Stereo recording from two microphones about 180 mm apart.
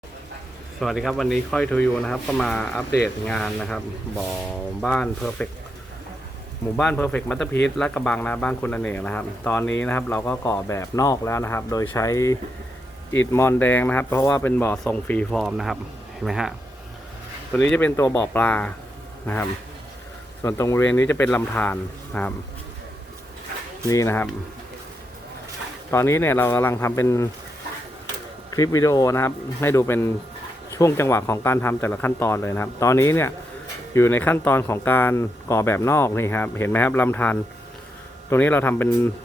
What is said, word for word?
สวัสดีครับวันนี้ค่อยทูยูนะครับก็มาอัปเดตงานนะครับบ่อบ้านเพอร์เฟกต์หมู่บ้านเพอร์เฟกต์มัตเตอร์พีซและกระบังนะบ้านคุณอเนกนะครับตอนนี้นะครับเราก็ก่อแบบนอกแล้วนะครับโดยใช้อิฐมอนแดงนะครับเพราะว่าเป็นบ่อทรงฟรีฟอร์มนะครับเห็นไหมฮะตัวนี้จะเป็นตัวบ่อปลานะครับส่วนตรงบริเวณนี้จะเป็นลำธารนะครับนี่นะครับตอนนี้เนี่ยเรากำลังทำเป็นคลิปวิดีโอนะครับให้ดูเป็นช่วงจังหวะของการทำแต่ละขั้นตอนเลยนะครับตอนนี้เนี่ยอยู่ในขั้นตอนของการก่อแบบนอกนี่ครับเห็นไหมครับลำธารตรงนี้เราทำเป็น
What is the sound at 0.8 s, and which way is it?
Speech, centre (ahead or behind).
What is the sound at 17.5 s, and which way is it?
Speech, 10° left (ahead or behind).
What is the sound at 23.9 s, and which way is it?
Speech, 15° left (ahead or behind).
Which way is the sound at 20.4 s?
15° left (ahead or behind).